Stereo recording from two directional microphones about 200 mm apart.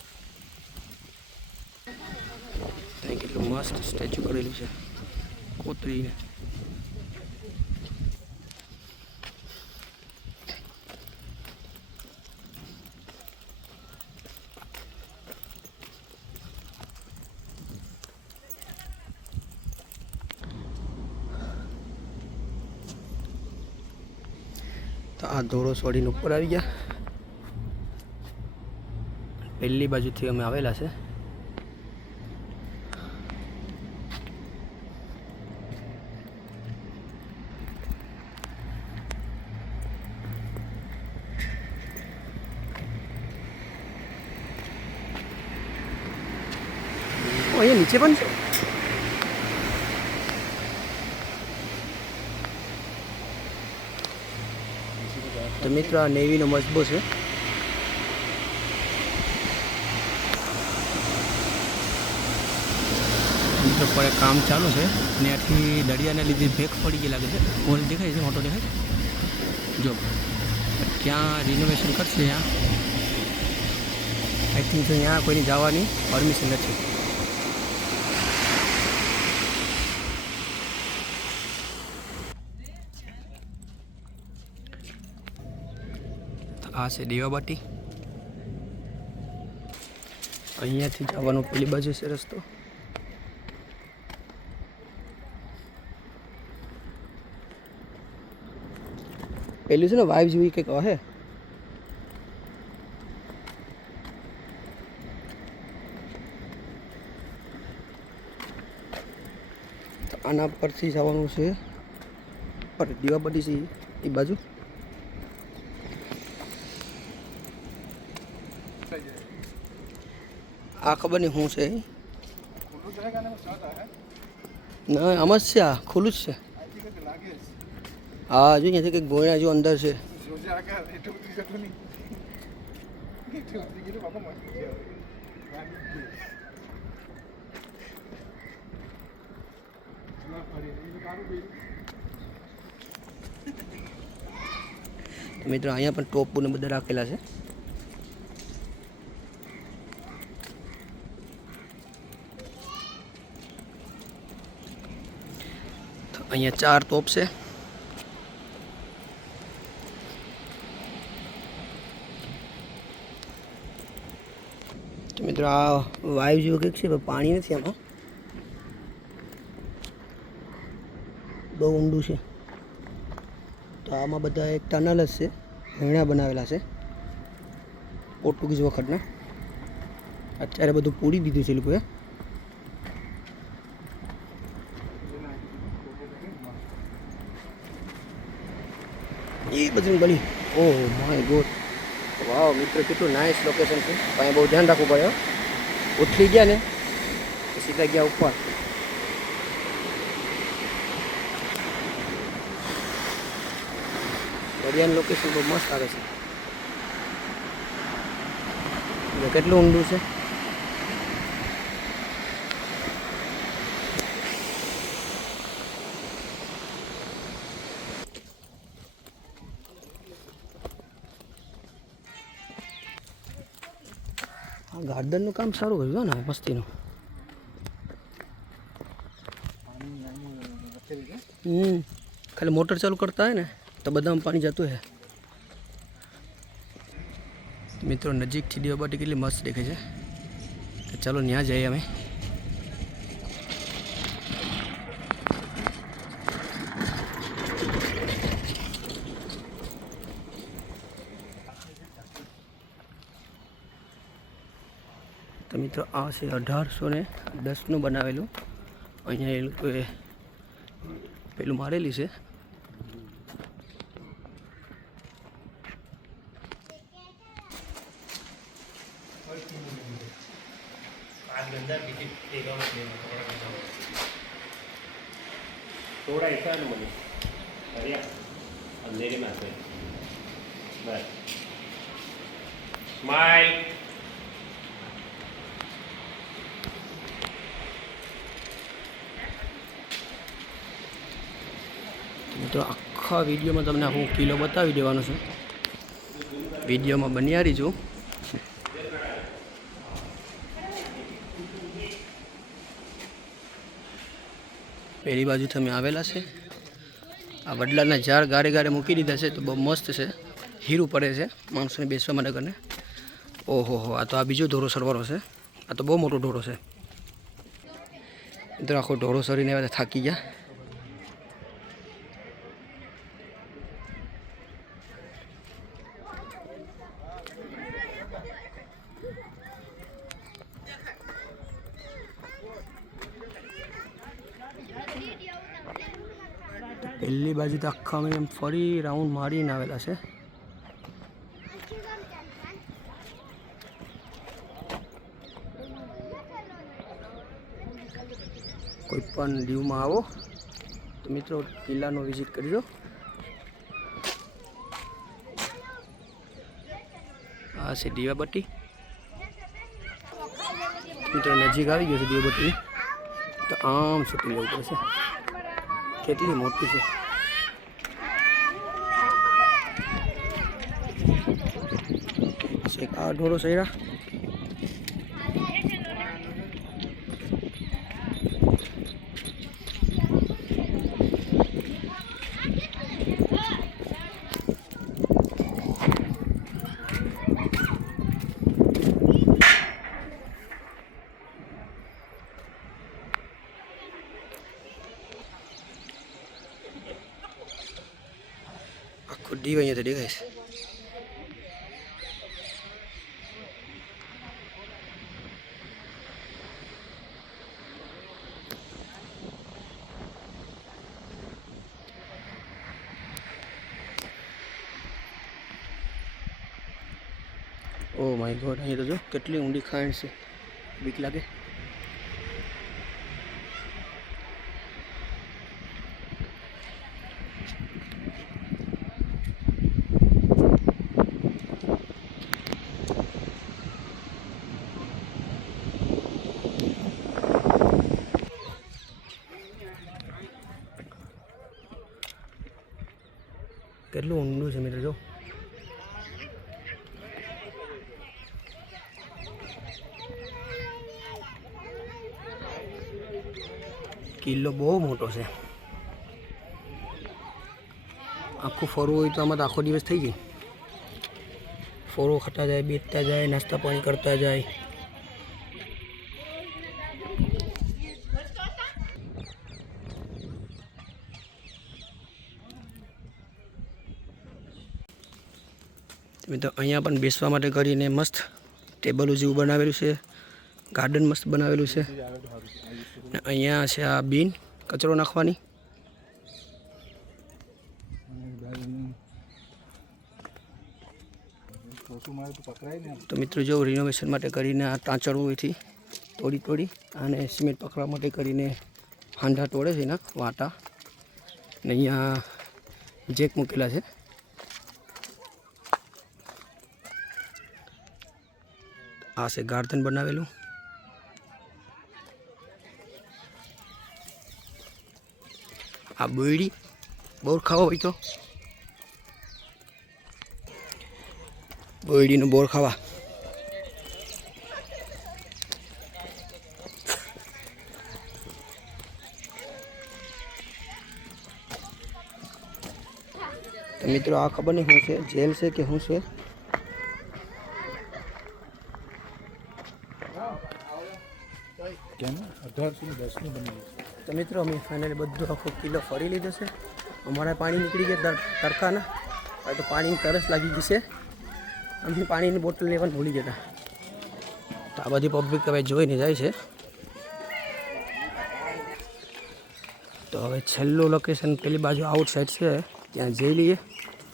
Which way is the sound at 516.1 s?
Centre (ahead or behind).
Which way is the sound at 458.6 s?
15° left (ahead or behind).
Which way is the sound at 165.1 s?
5° left (ahead or behind).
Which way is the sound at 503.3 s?
15° left (ahead or behind).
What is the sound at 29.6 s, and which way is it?
Speech, 5° left (ahead or behind).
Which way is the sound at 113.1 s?
20° left (ahead or behind).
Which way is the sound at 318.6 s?
5° left (ahead or behind).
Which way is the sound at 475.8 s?
Centre (ahead or behind).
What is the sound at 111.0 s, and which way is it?
Speech, 25° left (ahead or behind).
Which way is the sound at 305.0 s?
Centre (ahead or behind).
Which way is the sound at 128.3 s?
10° right (ahead or behind).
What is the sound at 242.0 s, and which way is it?
Vehicle, 50° left (ahead or behind).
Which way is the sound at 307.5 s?
Centre (ahead or behind).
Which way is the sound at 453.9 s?
10° left (ahead or behind).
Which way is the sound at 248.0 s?
45° left (ahead or behind).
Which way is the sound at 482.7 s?
Centre (ahead or behind).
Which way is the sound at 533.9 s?
Centre (ahead or behind).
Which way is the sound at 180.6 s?
30° left (ahead or behind).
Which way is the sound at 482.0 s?
25° right (ahead or behind).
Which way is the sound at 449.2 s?
60° left (ahead or behind).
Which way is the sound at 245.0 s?
25° left (ahead or behind).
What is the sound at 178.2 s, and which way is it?
Speech, 25° left (ahead or behind).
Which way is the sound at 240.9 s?
5° left (ahead or behind).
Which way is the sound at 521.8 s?
5° left (ahead or behind).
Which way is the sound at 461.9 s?
30° left (ahead or behind).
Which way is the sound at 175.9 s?
40° left (ahead or behind).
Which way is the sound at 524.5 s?
50° left (ahead or behind).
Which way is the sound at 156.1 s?
5° left (ahead or behind).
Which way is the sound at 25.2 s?
Centre (ahead or behind).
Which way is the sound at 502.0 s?
15° left (ahead or behind).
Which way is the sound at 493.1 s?
5° left (ahead or behind).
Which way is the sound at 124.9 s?
15° right (ahead or behind).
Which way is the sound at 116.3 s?
60° left (ahead or behind).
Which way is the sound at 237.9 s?
5° left (ahead or behind).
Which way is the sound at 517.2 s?
5° left (ahead or behind).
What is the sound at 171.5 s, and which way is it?
Speech, 15° left (ahead or behind).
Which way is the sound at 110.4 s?
50° left (ahead or behind).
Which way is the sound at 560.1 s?
5° right (ahead or behind).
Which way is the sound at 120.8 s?
5° left (ahead or behind).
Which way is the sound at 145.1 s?
Centre (ahead or behind).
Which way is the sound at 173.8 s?
25° left (ahead or behind).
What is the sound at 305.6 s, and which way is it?
A man's voice, centre (ahead or behind).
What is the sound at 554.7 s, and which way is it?
Speech, centre (ahead or behind).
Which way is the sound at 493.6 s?
5° left (ahead or behind).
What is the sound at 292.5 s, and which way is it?
Speech, 5° left (ahead or behind).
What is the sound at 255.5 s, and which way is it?
Speech, 15° left (ahead or behind).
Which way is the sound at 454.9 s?
10° left (ahead or behind).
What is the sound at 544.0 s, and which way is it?
Speech, 10° left (ahead or behind).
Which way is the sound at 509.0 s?
10° left (ahead or behind).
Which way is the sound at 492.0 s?
40° left (ahead or behind).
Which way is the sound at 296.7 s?
Centre (ahead or behind).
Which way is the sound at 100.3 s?
10° right (ahead or behind).